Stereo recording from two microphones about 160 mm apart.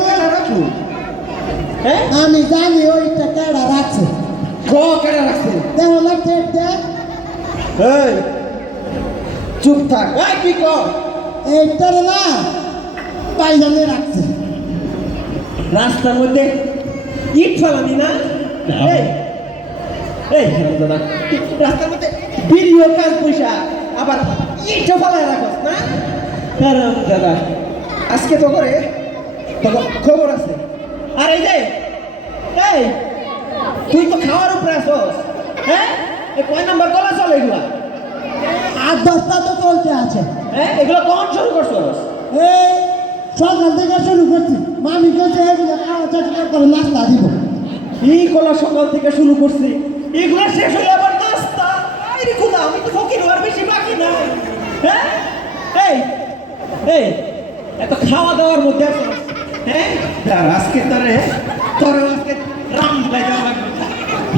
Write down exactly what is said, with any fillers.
কেডা রাখবো আমি জানি ওইটা কেডা রাখছে ক কেডা রাখছে দেখো লাগছে দেখ এই চুপ থাক এই কি কর এইটার না পাইজানে রাখছে রাস্তার মধ্যে ইট ফেলানি না এই এই দাদা রাস্তার মধ্যে ভিডিও কাজ পয়সা আবার ইটও ফেলায় রাখস না কারণ দাদা আজকে তো করে খবর আছে আর এই যে এই তুই তো খাওয়ার উপরে আসস হ্যাঁ এই কয় নাম্বার কলা চলে এগুলা আট দশটা তো চলতে আছে হ্যাঁ এগুলো কখন শুরু করছস এই সকাল থেকে শুরু করছি মামি কাছে এগুলো খাওয়া চেষ্টা করে নাস্তা দিব এই কলা সকাল থেকে শুরু করছি এগুলো শেষ হয়ে আবার নাস্তা আরে খোদা আমি তো ফকির আর বেশি বাকি না হ্যাঁ এই এই এত খাওয়া দাওয়ার মধ্যে আসছ হ্যাঁ আজকে তোরে তোর আজকে রাম লাগা লাগবে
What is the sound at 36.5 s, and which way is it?
A man's voice, 55° left (ahead or behind).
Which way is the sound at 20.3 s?
45° left (ahead or behind).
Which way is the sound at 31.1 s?
50° left (ahead or behind).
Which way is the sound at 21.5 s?
45° left (ahead or behind).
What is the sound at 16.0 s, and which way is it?
A woman's voice, 35° left (ahead or behind).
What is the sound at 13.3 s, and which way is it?
A woman's voice, 45° left (ahead or behind).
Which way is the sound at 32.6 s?
45° left (ahead or behind).